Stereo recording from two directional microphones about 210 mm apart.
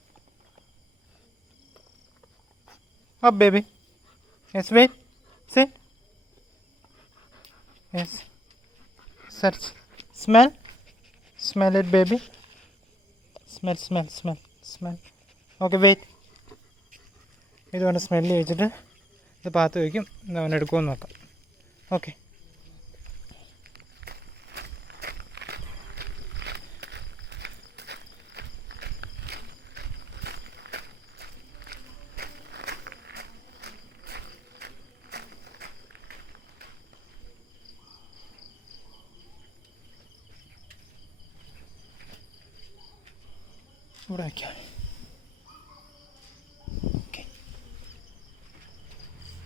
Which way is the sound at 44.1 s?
20° left (ahead or behind).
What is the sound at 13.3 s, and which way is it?
Speech, 25° left (ahead or behind).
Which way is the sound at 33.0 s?
50° right (ahead or behind).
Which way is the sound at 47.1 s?
35° left (ahead or behind).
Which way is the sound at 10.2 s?
30° left (ahead or behind).